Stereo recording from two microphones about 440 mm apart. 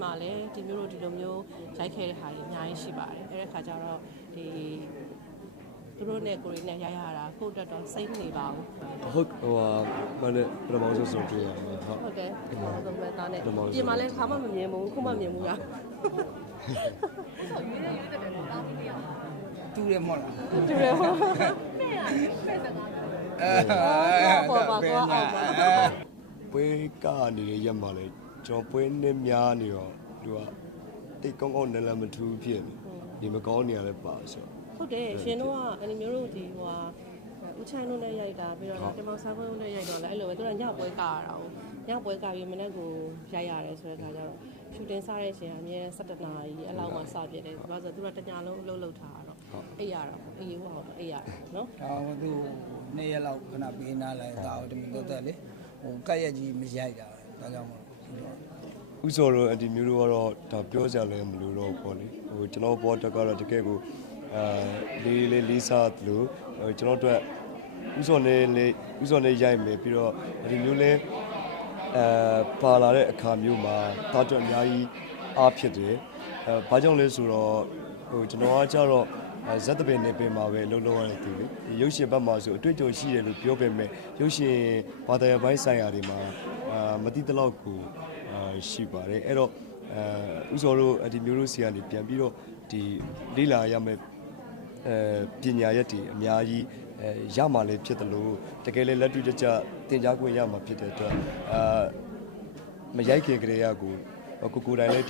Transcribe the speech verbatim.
မှာလည်းဒီမျိုးတို့ဒီလိုမျိုးရိုက်ခဲ့တဲ့ဟာတွေအများကြီးရှိပါတယ်အဲ့ဒါခါကျတော့ဒီသူတို့နဲ့ကိုရီနဲ့ရရတာကိုတက်တော့စိတ်မနေပါဘူးဟုတ်ဟိုမနဲ့ပထမဆုံးဆုံးတွေ့ရမှာဟုတ်တယ်ပထမဆုံးပဲသားနဲ့ပြင်မှာလည်းခါမှမမြင်ဘူးခုမှမြင်ဘူးလားဆိုရွေးရွေးတက်တယ်သားလေးရတူတယ်မဟုတ်လားတူတယ်ဟုတ်တဲ့ရဖက်စကားအဲပေါ်ပါကွာအောင်ပါပွဲကနေရက်မှာလေကျွန်တော်ပွဲနဲ့များနေတော့သူကတိတ်ကောင်းကောင်းနလမထူးဖြစ်နေမကောင်းနေရလဲပါဆိုဟုတ်တယ်ရှင်တို့ကအဲ့ဒီမျိုးတို့ဒီဟိုဟာဦးချိုင်းတို့နဲ့ရိုက်တာပြီးတော့တင်မောင်စားခွန်းတို့နဲ့ရိုက်တော့လဲအဲ့လိုပဲသူကညပွဲကားရတာ။ညပွဲကားပြီးမနေ့ကရိုက်ရတယ်ဆိုတဲ့အခါကျတော့ရှူတင်စားတဲ့အချိန်ကအမြဲတမ်း၁၇နာရီအဲ့လောက်မှစပြည့်တယ်။ဘာလို့ဆိုသူကတညလုံးအလုပ်လုပ်ထားတာတော့အိပ်ရတော့အေးဟုတ်တော့အိပ်ရတယ်နော်။ဒါကသူနေ့ရက်လောက်ခဏပေးနာလိုက်တာတမီတော့တက်လေဟိုကက်ရက်ကြီးမရိုက်တာဒါကြောင့်မို့ဥစောတော့အဒီမျိုးတို့ကတော့ဒါပြောကြလဲမလို့တော့ပေါ့လေဟိုကျွန်တော်ဘောတက်ကတော့တကယ်ကိုအဲလေးလေးလေးစားလို့ကျွန်တော်တို့ဥစောနဲ့လေးဥစောနဲ့ရိုက်မယ်ပြီးတော့ဒီမျိုးလဲအဲပါလာတဲ့အခါမျိုးမှာသားတို့အများကြီးအားဖြစ်တယ်အဲဘာကြောင့်လဲဆိုတော့ဟိုကျွန်တော်ကကြတော့ဇက်တပင်နေပင်မှာပဲလုံးလုံးရတဲ့သူလေရုပ်ရှင်ဘက်မှာဆိုအတွေ့အကြုံရှိတယ်လို့ပြောပေမဲ့ရုပ်ရှင်ဘာသာရေးပိုင်းဆိုင်ရာတွေမှာအာမတိတလောက်ကိုအာရှိပါတယ်အဲ့တော့အဲဥစောတို့ဒီမျိုးတို့ဆီကနေပြန်ပြီးတော့ဒီလေးလာရမယ်အဲပညာရက်တွေအများကြီးအဲရမှာလည်းဖြစ်တယ်လို့တကယ်လည်းလက်တွေ့ကြကြသင်ကြားခွင့်ရမှာဖြစ်တဲ့အတွက်အာမရိုက်ခင်ကလေးကကိုကိုကိုတိုင်းလည်း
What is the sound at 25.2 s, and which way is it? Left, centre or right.
A man's voice, right.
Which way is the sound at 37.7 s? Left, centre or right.
Centre.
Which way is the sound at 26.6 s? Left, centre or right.
Left.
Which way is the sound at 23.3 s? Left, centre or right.
Right.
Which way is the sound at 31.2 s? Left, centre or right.
Left.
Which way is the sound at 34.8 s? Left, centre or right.
Centre.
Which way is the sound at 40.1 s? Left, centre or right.
Centre.